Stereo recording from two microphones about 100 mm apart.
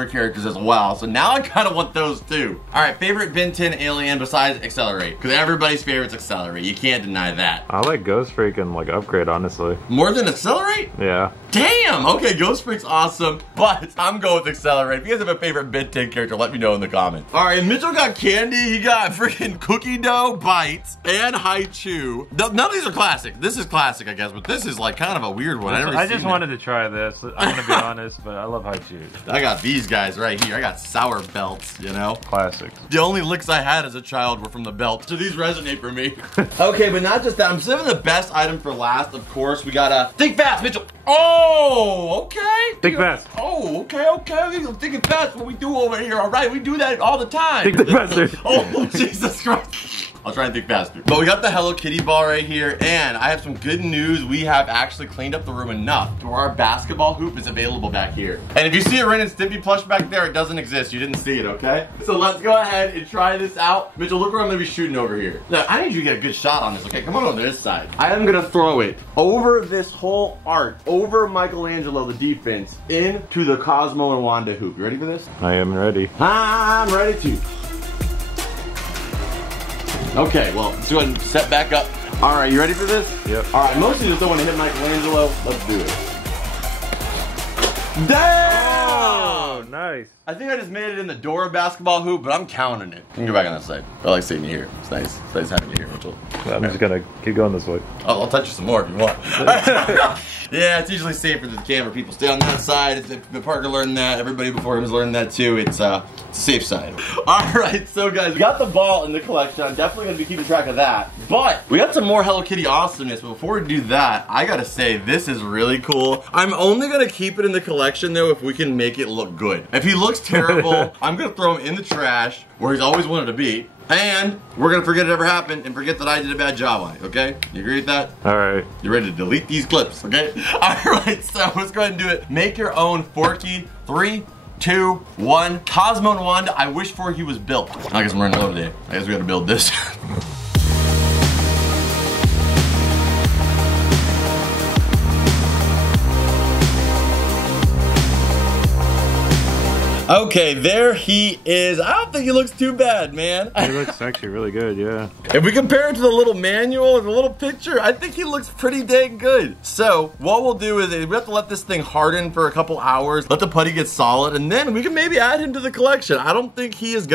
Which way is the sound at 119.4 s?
10° right (ahead or behind).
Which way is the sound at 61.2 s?
20° left (ahead or behind).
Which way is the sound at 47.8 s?
15° right (ahead or behind).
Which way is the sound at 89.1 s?
20° left (ahead or behind).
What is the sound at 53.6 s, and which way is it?
Speech, 5° right (ahead or behind).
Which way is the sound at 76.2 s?
20° left (ahead or behind).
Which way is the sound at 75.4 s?
35° right (ahead or behind).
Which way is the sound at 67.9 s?
20° right (ahead or behind).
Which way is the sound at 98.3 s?
10° right (ahead or behind).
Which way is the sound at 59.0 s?
10° right (ahead or behind).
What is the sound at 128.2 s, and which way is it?
Speech, 25° right (ahead or behind).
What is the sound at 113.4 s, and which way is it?
Speech, 5° left (ahead or behind).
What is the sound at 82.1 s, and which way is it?
Speech, 25° left (ahead or behind).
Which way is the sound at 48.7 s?
5° right (ahead or behind).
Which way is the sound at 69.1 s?
20° left (ahead or behind).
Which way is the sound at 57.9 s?
20° left (ahead or behind).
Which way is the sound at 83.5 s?
40° left (ahead or behind).